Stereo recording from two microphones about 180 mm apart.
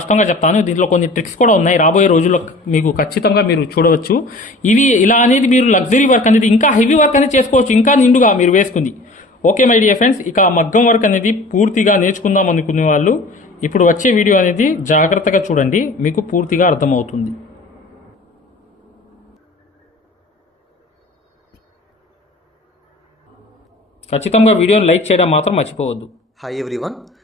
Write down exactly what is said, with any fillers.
స్పష్టంగా చెప్తాను. దీంట్లో కొన్ని ట్రిక్స్ కూడా ఉన్నాయి, రాబోయే రోజుల్లో మీకు ఖచ్చితంగా మీరు చూడవచ్చు. ఇవి ఇలా అనేది మీరు లగ్జరీ వర్క్ అనేది ఇంకా హెవీ వర్క్ అనేది చేసుకోవచ్చు, ఇంకా నిండుగా మీరు వేసుకుంది. ఓకే మై డియర్ ఫ్రెండ్స్, ఇక మగ్గం వర్క్ అనేది పూర్తిగా నేర్చుకుందాం అనుకునే వాళ్ళు ఇప్పుడు వచ్చే వీడియో అనేది జాగ్రత్తగా చూడండి, మీకు పూర్తిగా అర్థమవుతుంది. ఖచ్చితంగా వీడియోని లైక్ చేయడం మాత్రం మర్చిపోవద్దు. Hi everyone,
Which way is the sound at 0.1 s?
40° left (ahead or behind).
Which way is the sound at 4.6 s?
45° left (ahead or behind).